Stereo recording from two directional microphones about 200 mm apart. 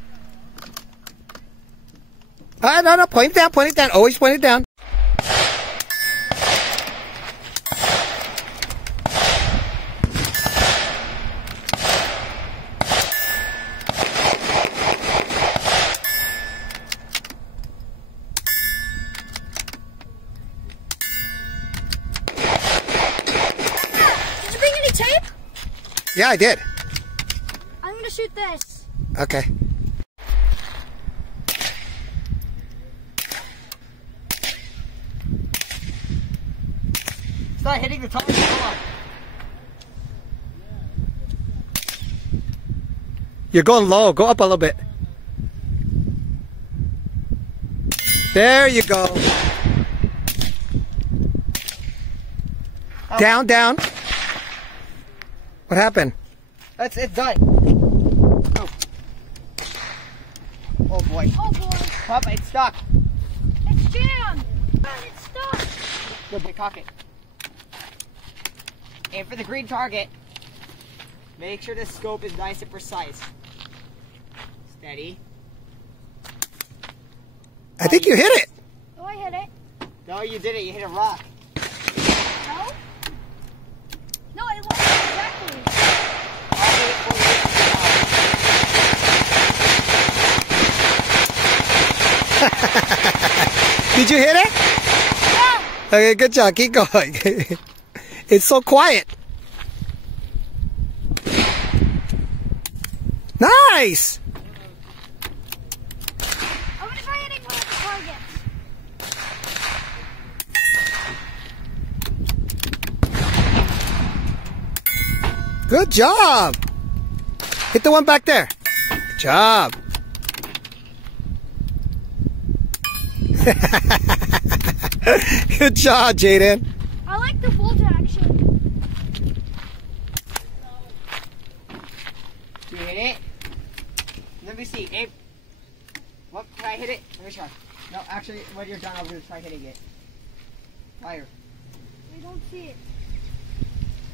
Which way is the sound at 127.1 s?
Centre (ahead or behind).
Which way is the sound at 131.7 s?
5° right (ahead or behind).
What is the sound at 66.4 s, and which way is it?
Speech, 5° right (ahead or behind).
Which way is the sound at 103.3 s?
15° left (ahead or behind).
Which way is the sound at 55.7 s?
10° left (ahead or behind).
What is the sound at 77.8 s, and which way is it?
Speech, 10° left (ahead or behind).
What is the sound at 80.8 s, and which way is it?
Speech, 15° right (ahead or behind).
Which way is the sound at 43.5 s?
5° right (ahead or behind).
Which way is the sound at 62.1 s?
Centre (ahead or behind).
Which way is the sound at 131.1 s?
5° left (ahead or behind).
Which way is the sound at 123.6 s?
Centre (ahead or behind).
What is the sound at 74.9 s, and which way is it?
Speech, centre (ahead or behind).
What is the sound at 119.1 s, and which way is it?
Speech, 5° left (ahead or behind).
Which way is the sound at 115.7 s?
20° left (ahead or behind).